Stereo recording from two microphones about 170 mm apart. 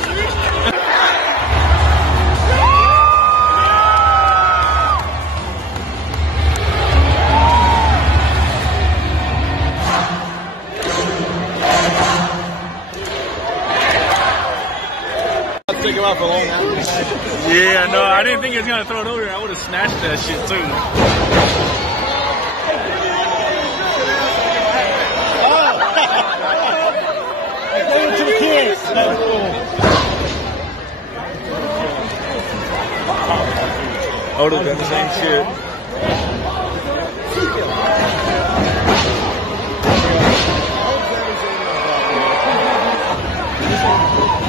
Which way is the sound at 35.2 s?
20° left (ahead or behind).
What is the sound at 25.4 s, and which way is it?
Snicker, 45° right (ahead or behind).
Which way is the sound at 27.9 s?
40° left (ahead or behind).